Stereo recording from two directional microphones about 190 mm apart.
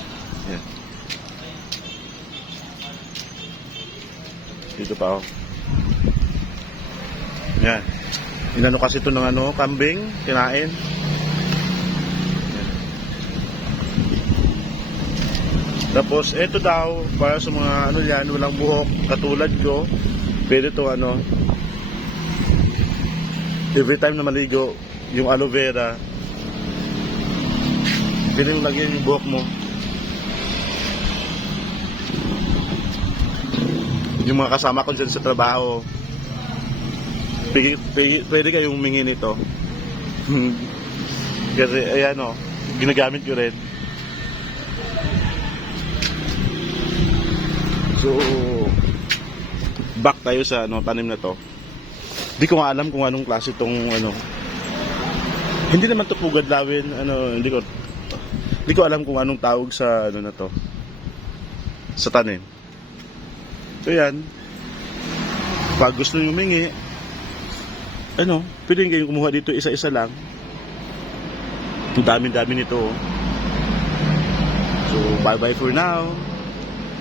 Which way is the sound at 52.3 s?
5° left (ahead or behind).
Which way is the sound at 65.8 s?
20° left (ahead or behind).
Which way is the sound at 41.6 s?
10° left (ahead or behind).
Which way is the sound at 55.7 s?
20° left (ahead or behind).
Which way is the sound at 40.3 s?
15° left (ahead or behind).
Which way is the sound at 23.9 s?
20° left (ahead or behind).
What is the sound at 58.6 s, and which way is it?
A man's voice, 15° left (ahead or behind).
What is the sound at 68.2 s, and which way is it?
A man's voice, 20° left (ahead or behind).